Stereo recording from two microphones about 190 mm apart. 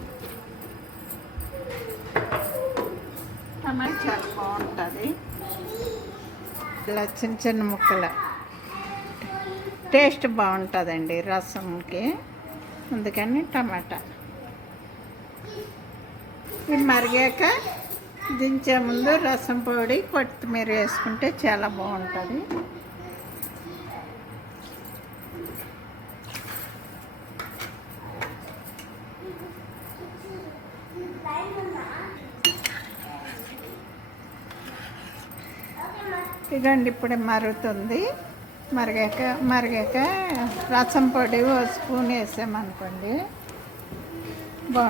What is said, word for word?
టమాటా చాలా బాగుంటుంది. ఇలా చిన్న చిన్న ముక్కలు టేస్ట్ బాగుంటుందండి రసంకి, అందుకని టమాటా. ఇది మరిగాక దించే ముందు రసం పొడి కొత్తిమీర వేసుకుంటే చాలా బాగుంటుంది. ఇదండి ఇప్పుడు మరుగుతుంది. మరిగాక మరిగాక రసం పొడి ఒక స్పూన్ వేసామనుకోండి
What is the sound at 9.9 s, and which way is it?
A woman's voice, centre (ahead or behind).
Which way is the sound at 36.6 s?
10° right (ahead or behind).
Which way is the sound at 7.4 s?
Centre (ahead or behind).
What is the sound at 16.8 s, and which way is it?
A woman's voice, 15° left (ahead or behind).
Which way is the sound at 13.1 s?
5° right (ahead or behind).